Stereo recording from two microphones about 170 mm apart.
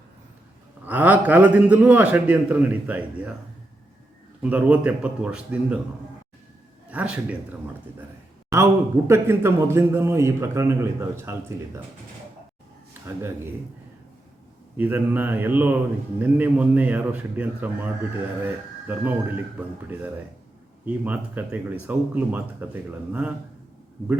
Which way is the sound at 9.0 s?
15° right (ahead or behind).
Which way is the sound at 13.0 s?
15° right (ahead or behind).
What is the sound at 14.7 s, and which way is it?
A man's voice, 10° right (ahead or behind).